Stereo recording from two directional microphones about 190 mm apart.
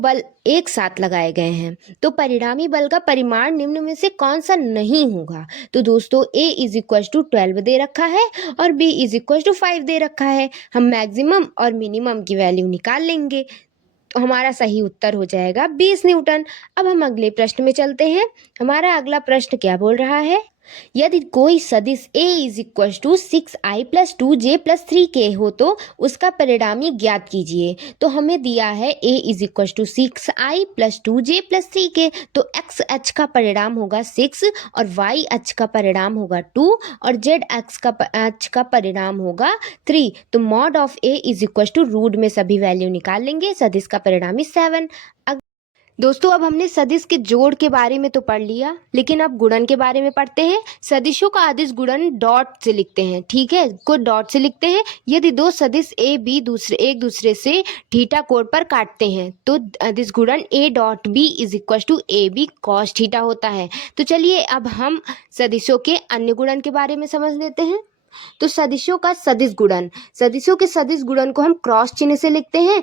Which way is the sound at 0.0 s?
45° right (ahead or behind).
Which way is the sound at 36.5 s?
40° right (ahead or behind).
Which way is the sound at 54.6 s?
50° right (ahead or behind).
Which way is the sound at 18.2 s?
35° right (ahead or behind).